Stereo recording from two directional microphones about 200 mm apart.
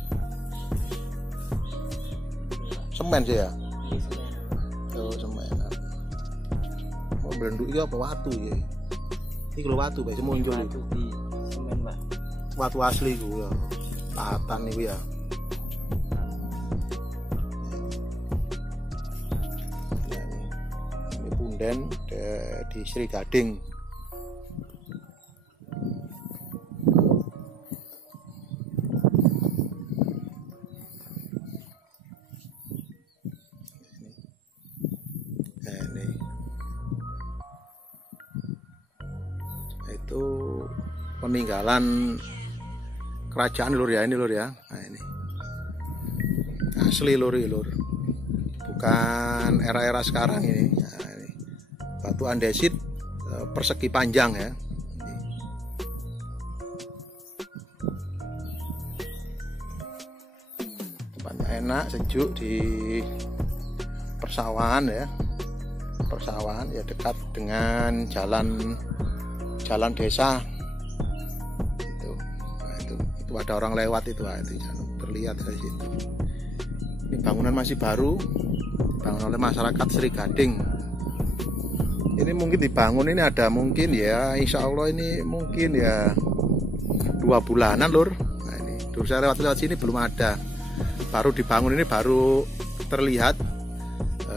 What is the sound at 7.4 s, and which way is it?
Speech, 15° right (ahead or behind).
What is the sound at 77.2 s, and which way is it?
Music, 5° left (ahead or behind).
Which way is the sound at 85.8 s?
15° right (ahead or behind).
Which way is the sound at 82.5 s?
15° right (ahead or behind).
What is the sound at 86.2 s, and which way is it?
Music, centre (ahead or behind).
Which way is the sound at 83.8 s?
5° right (ahead or behind).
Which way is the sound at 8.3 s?
Centre (ahead or behind).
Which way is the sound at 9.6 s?
25° right (ahead or behind).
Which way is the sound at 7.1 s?
Centre (ahead or behind).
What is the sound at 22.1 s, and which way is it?
Speech, 10° right (ahead or behind).